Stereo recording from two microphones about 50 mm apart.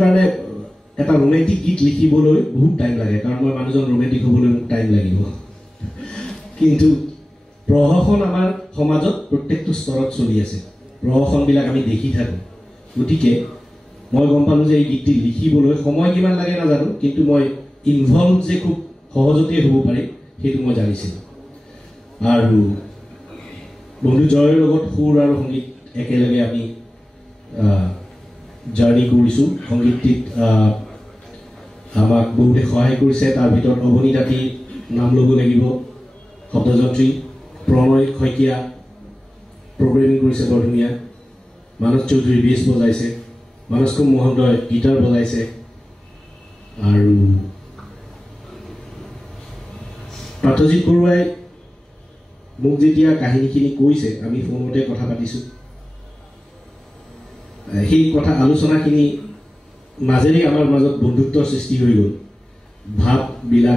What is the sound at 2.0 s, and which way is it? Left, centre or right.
A man's voice, centre.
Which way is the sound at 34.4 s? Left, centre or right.
Centre.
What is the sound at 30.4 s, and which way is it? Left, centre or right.
Speech, centre.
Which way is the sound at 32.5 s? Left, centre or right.
Centre.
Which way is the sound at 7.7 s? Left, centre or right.
Centre.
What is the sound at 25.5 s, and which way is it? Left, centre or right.
A man's voice, left.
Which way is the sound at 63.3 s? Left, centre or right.
Centre.